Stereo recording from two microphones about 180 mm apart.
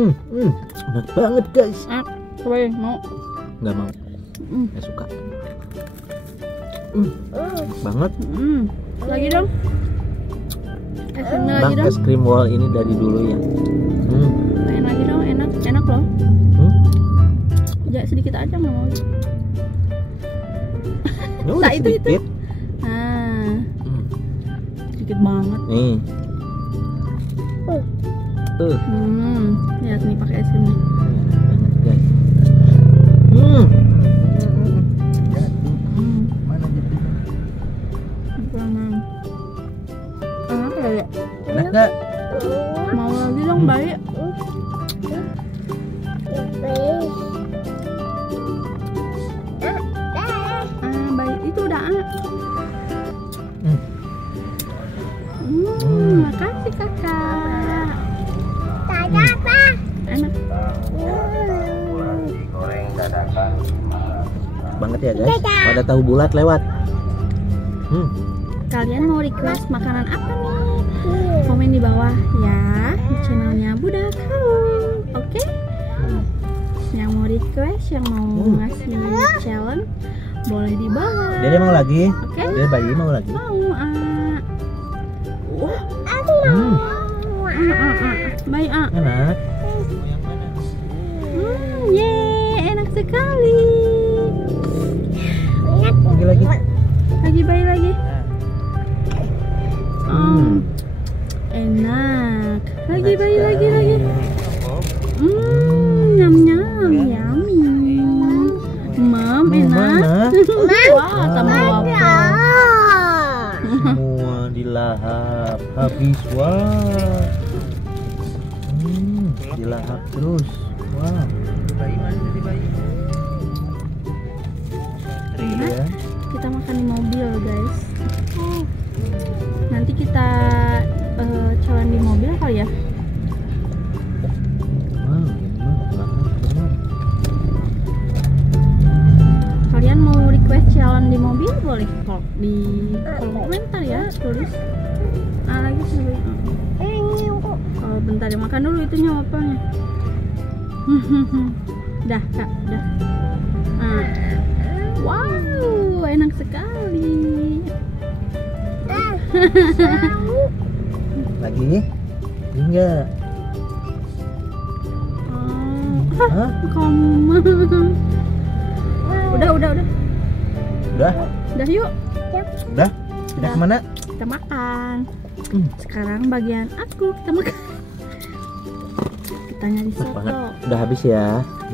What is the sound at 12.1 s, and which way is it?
Speech, 25° left (ahead or behind).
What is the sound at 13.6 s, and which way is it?
Speech, centre (ahead or behind).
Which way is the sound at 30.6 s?
Centre (ahead or behind).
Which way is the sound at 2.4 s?
Centre (ahead or behind).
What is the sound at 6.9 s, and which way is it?
Speech, centre (ahead or behind).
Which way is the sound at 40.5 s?
Centre (ahead or behind).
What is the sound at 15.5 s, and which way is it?
Music, centre (ahead or behind).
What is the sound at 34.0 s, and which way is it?
Music, centre (ahead or behind).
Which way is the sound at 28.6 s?
Centre (ahead or behind).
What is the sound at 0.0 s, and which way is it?
Speech, centre (ahead or behind).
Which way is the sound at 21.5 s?
25° left (ahead or behind).